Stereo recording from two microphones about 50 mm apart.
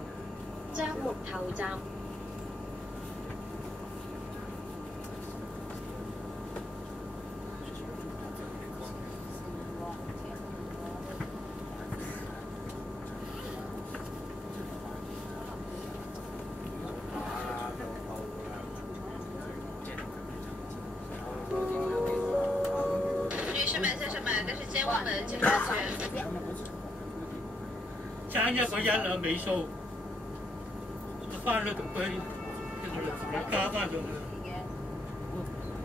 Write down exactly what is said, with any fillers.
樟木頭站。女士们、先生们，这是监望门，请下去。前日我一兩尾數，我翻咗同佢，跟住嚟加翻上去。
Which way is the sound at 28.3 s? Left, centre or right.
Right.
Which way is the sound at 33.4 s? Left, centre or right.
Right.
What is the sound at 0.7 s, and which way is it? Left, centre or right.
A woman's voice, centre.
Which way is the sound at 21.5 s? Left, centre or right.
Centre.